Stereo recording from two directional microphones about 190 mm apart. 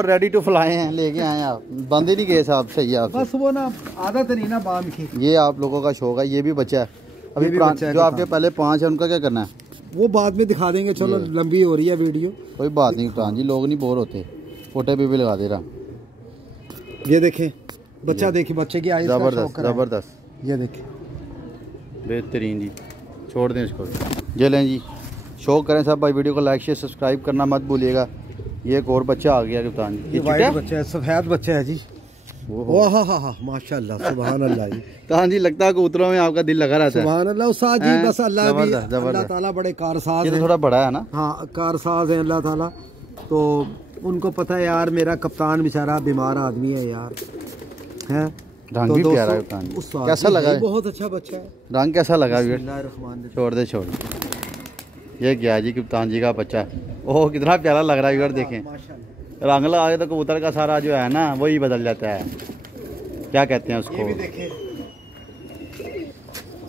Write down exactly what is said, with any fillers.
Ready to fly हैं, लेके आए हैं आप, बंद ही नहीं गए साहब। सही है आप, बस वो ना आदत नहीं ना बाम की। ये आप लोगों का शौक है, ये भी बच्चा है अभी भी बच्चा है। जो आपके पहले पाँच है उनका क्या करना है वो बाद में दिखा देंगे। चलो लंबी हो रही है वीडियो, कोई बात नहीं प्राण जी, लोग नहीं बोर होते, फोटे पे भी लगा दे रहा। ये देखें बच्चा, देखिए बच्चे की आइज़ जबरदस्त जबरदस्त, ये देखें बेहतरीन जी। छोड़ दें इसको, ये लें जी, शौक करें सब भाई। वीडियो को लाइक शेयर सब्सक्राइब करना मत भूलिएगा। ये एक और बच्चा आ गया कप्तान जी, ये वाइट बच्चा है, सफेद बच्चा है जी। ओह हा हा हा माशाल्लाह सुभान अल्लाह जी। कप्तान जी लगता है कबूतरों में आपका दिल लगा रहता है। सुभान अल्लाह उस्ताद जी, बस अल्लाह भी अल्लाह ताला बड़े कारसाज है। ये थोड़ा बड़ा है ना, हाँ कारसाज है अल्लाह ताला, तो उनको पता है यार मेरा कप्तान बेचारा बीमार आदमी है यार, है रंग भी प्यारा है कप्तान जी। कैसा लगा? बहुत अच्छा बच्चा है। रंग कैसा लगा? छोड़ दे छोड़ दे। ये क्या जी कप्तान जी का बच्चा, ओह कितना प्यारा लग रहा है यार। देखें रंग लगा के तो कबूतर का सारा जो है ना वही बदल जाता है, क्या कहते हैं उसको।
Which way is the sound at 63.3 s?
10° right (ahead or behind).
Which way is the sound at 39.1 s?
45° right (ahead or behind).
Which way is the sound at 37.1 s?
25° right (ahead or behind).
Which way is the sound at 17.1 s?
40° right (ahead or behind).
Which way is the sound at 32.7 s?
50° right (ahead or behind).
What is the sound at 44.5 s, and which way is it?
Speech, 10° right (ahead or behind).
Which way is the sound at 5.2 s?
20° right (ahead or behind).